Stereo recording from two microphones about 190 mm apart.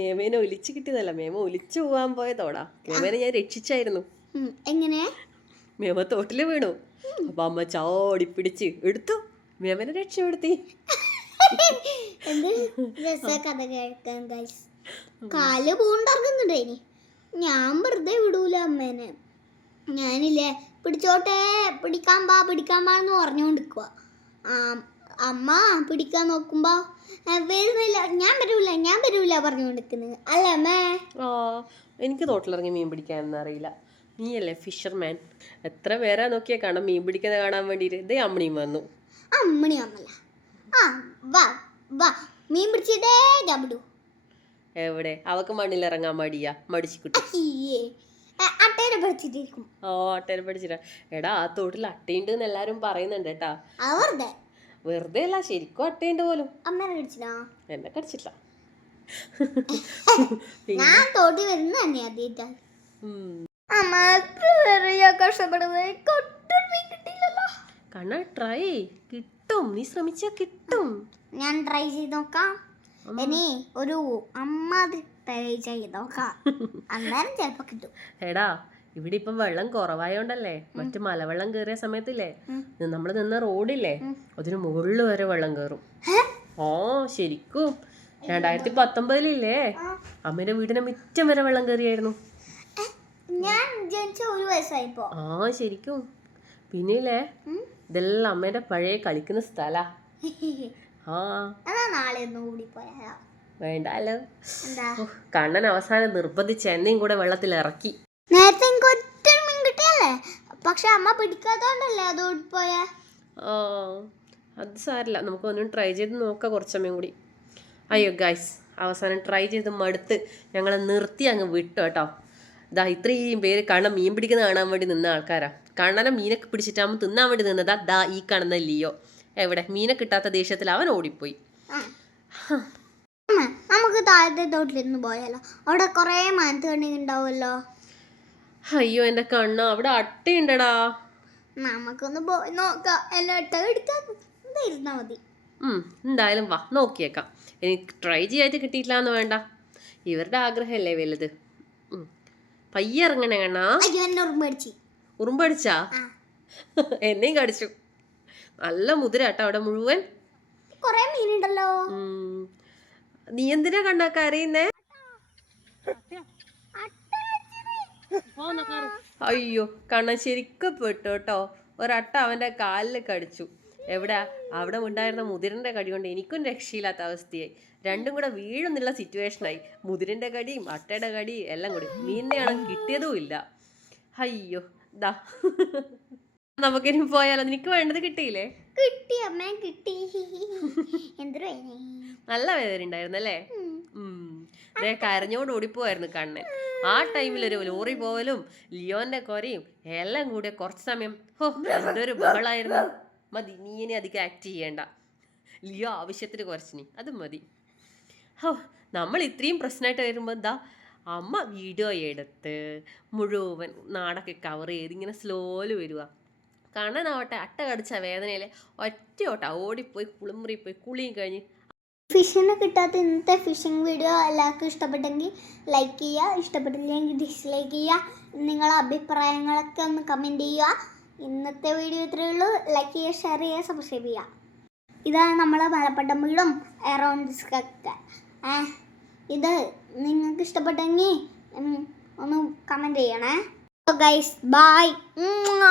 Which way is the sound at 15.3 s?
25° left (ahead or behind).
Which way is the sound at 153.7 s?
20° left (ahead or behind).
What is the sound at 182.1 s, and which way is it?
A woman's voice, 5° left (ahead or behind).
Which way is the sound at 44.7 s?
5° right (ahead or behind).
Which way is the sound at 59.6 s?
20° left (ahead or behind).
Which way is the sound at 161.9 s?
10° right (ahead or behind).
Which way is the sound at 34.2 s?
Centre (ahead or behind).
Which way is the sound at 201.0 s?
Centre (ahead or behind).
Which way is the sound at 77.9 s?
10° right (ahead or behind).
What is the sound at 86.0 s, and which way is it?
Speech, centre (ahead or behind).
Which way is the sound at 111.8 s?
20° left (ahead or behind).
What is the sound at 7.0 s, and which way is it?
Speech, 25° left (ahead or behind).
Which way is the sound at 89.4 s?
15° right (ahead or behind).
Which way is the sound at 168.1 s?
10° right (ahead or behind).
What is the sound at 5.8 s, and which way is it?
Speech, 5° right (ahead or behind).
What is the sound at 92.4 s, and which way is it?
Babbling, 5° left (ahead or behind).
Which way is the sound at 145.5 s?
10° right (ahead or behind).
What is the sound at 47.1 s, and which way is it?
A child's voice, 20° left (ahead or behind).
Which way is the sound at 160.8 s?
20° left (ahead or behind).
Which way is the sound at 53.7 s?
20° left (ahead or behind).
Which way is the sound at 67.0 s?
20° left (ahead or behind).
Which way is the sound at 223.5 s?
15° left (ahead or behind).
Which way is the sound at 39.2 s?
15° left (ahead or behind).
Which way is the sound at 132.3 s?
10° right (ahead or behind).